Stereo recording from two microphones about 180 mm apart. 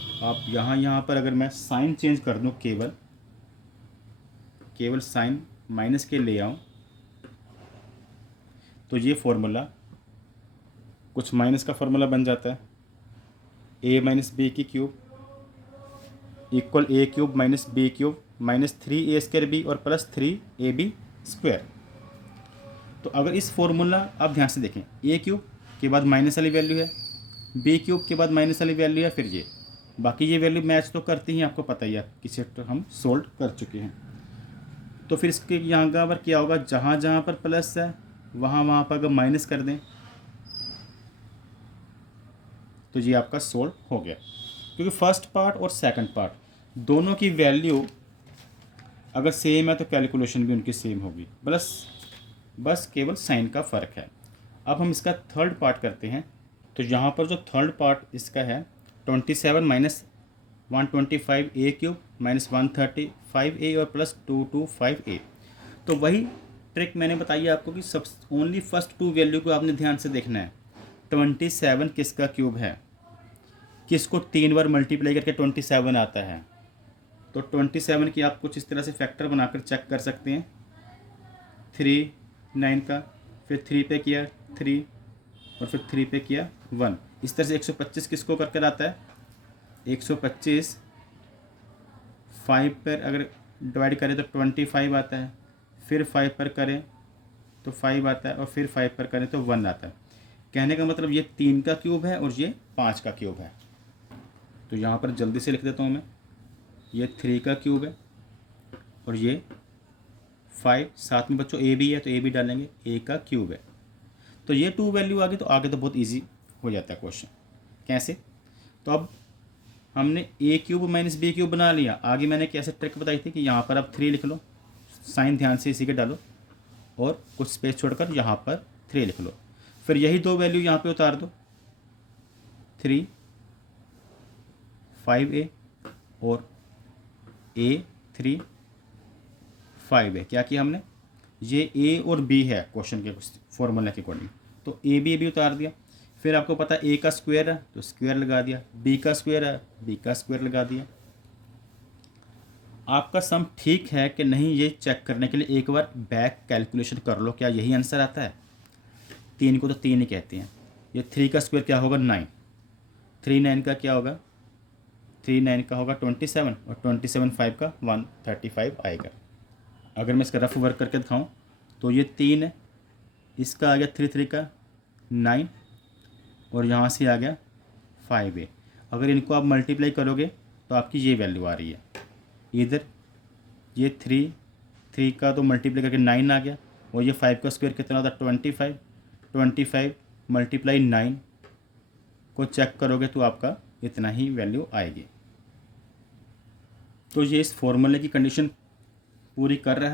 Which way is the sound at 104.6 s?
65° left (ahead or behind).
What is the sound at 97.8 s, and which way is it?
Speech, 60° left (ahead or behind).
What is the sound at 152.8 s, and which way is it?
Speech, 40° left (ahead or behind).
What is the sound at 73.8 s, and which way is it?
Speech, 55° left (ahead or behind).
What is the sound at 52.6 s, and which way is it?
Speech, 50° left (ahead or behind).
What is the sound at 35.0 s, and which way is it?
Speech, 55° left (ahead or behind).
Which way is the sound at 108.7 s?
75° left (ahead or behind).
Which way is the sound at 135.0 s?
65° left (ahead or behind).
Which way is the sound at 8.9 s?
60° left (ahead or behind).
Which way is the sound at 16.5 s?
25° left (ahead or behind).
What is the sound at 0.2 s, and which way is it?
Speech, 70° left (ahead or behind).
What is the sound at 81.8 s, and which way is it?
Speech, 65° left (ahead or behind).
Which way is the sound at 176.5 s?
70° left (ahead or behind).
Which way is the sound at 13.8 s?
35° left (ahead or behind).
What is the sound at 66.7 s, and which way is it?
Speech, 65° left (ahead or behind).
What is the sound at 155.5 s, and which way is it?
Speech, 60° left (ahead or behind).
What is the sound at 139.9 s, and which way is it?
Speech, 65° left (ahead or behind).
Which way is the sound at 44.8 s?
40° left (ahead or behind).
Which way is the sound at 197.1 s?
55° left (ahead or behind).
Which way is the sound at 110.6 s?
75° left (ahead or behind).